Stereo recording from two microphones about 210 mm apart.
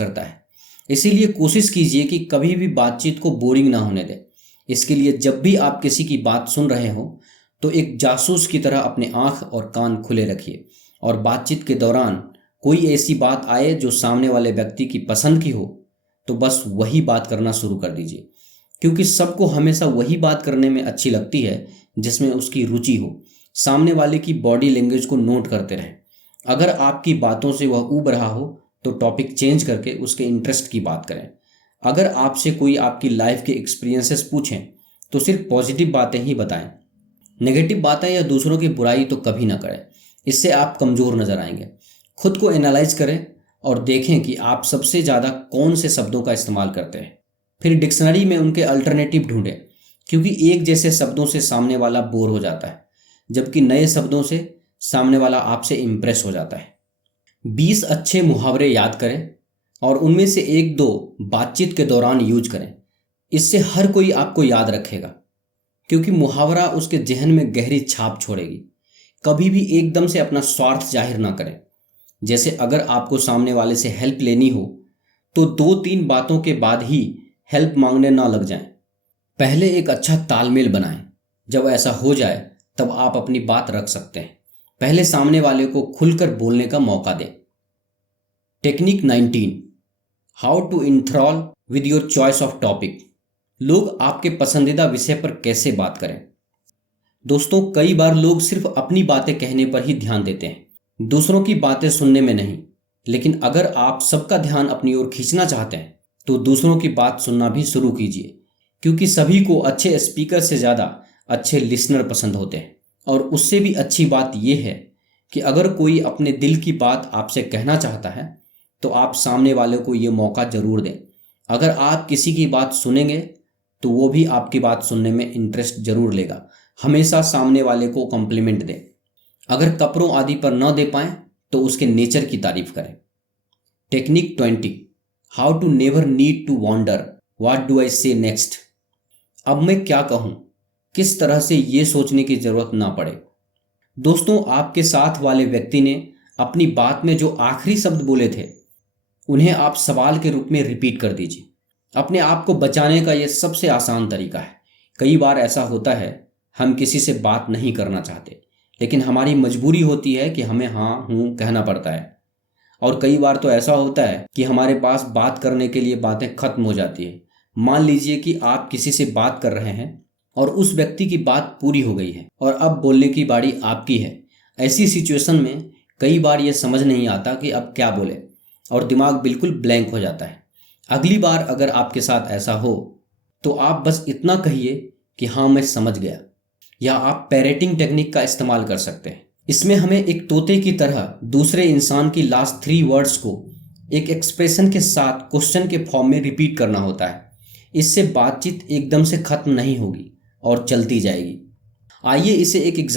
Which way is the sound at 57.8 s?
60° right (ahead or behind).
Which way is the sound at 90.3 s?
60° right (ahead or behind).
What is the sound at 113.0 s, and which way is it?
Speech, 60° right (ahead or behind).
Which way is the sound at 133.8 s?
60° right (ahead or behind).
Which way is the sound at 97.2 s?
60° right (ahead or behind).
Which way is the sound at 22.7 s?
65° right (ahead or behind).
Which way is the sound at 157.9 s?
60° right (ahead or behind).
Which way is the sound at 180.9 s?
60° right (ahead or behind).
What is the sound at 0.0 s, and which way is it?
Speech, 65° right (ahead or behind).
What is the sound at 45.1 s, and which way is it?
Speech, 65° right (ahead or behind).